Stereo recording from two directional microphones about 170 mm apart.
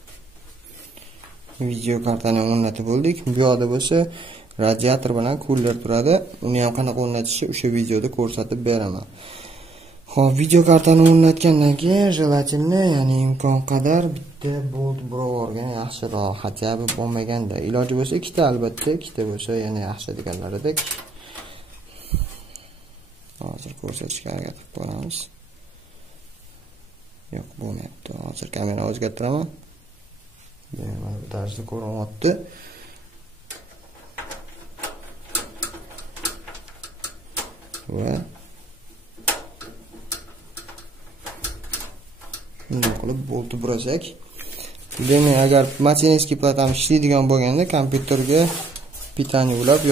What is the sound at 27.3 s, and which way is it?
Speech, 40° right (ahead or behind).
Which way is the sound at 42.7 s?
50° right (ahead or behind).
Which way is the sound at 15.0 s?
30° right (ahead or behind).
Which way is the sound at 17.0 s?
30° right (ahead or behind).